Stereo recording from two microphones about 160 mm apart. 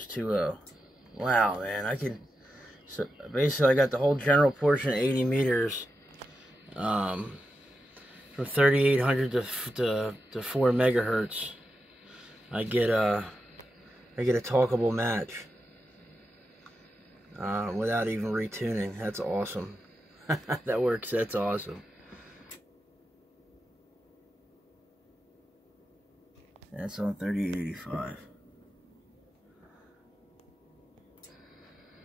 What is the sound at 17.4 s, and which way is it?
Speech, 15° right (ahead or behind).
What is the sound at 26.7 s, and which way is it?
Speech, 5° right (ahead or behind).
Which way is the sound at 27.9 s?
10° left (ahead or behind).